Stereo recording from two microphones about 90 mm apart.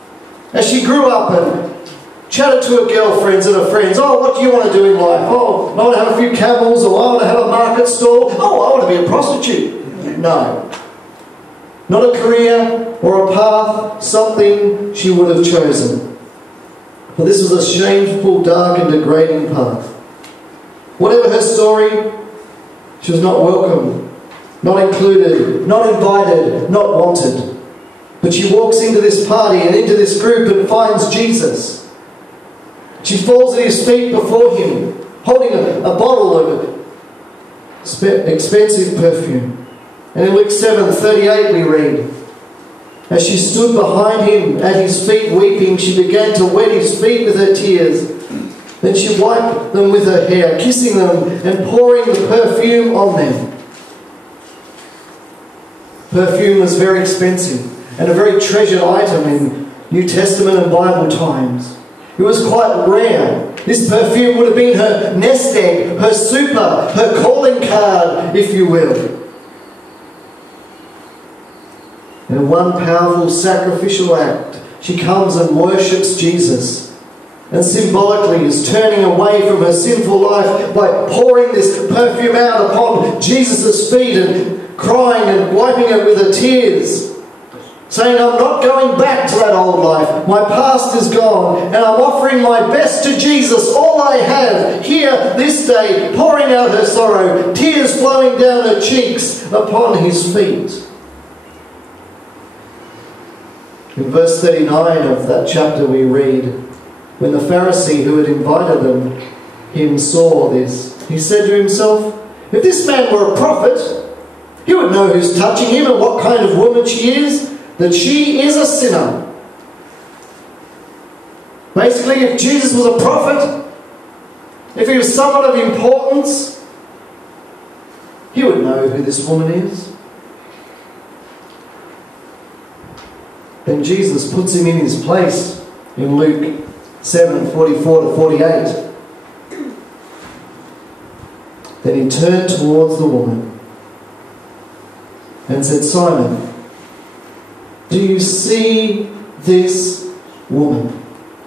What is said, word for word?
As she grew up and chatted to her girlfriends and her friends, oh, what do you want to do in life? Oh, I want to have a few camels, or I want to have a market stall. Oh, I want to be a prostitute. No. Not a career or a path, something she would have chosen. But this was a shameful, dark and degrading path. Whatever her story, she was not welcome, not included, not invited, not wanted. But she walks into this party and into this group and finds Jesus. She falls at his feet before him, holding a, a bottle of expensive perfume. And in Luke seven thirty-eight we read, as she stood behind him at his feet weeping, she began to wet his feet with her tears. Then she wiped them with her hair, kissing them and pouring the perfume on them. Perfume was very expensive and a very treasured item in New Testament and Bible times. It was quite rare. This perfume would have been her nest egg, her super, her calling card, if you will. And in one powerful sacrificial act, she comes and worships Jesus. And symbolically is turning away from her sinful life by pouring this perfume out upon Jesus' feet and crying and wiping it with her tears. Saying, I'm not going back to that old life. My past is gone, and I'm offering my best to Jesus, all I have, here, this day, pouring out her sorrow, tears flowing down her cheeks upon his feet. In verse thirty-nine of that chapter we read, when the Pharisee who had invited them, him saw this, he said to himself, if this man were a prophet, he would know who's touching him and what kind of woman she is, that she is a sinner. Basically, if Jesus was a prophet, if he was someone of importance, he would know who this woman is. Then Jesus puts him in his place in Luke seven forty-four to forty-eight. Then he turned towards the woman and said, Simon, do you see this woman?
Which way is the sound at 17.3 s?
25° right (ahead or behind).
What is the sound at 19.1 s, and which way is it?
A man's voice, 10° right (ahead or behind).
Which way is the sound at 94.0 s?
15° right (ahead or behind).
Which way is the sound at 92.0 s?
10° right (ahead or behind).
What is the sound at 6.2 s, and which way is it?
A man's voice, 10° right (ahead or behind).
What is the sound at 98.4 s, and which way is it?
A man's voice, 15° right (ahead or behind).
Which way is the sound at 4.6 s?
15° right (ahead or behind).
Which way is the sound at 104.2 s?
20° right (ahead or behind).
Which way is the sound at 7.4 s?
15° right (ahead or behind).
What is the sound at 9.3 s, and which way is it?
A man's voice, 20° right (ahead or behind).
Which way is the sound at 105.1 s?
10° left (ahead or behind).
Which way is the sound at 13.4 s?
5° left (ahead or behind).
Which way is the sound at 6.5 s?
10° left (ahead or behind).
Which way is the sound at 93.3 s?
10° left (ahead or behind).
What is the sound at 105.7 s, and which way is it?
A man's voice, 10° right (ahead or behind).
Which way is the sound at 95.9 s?
Centre (ahead or behind).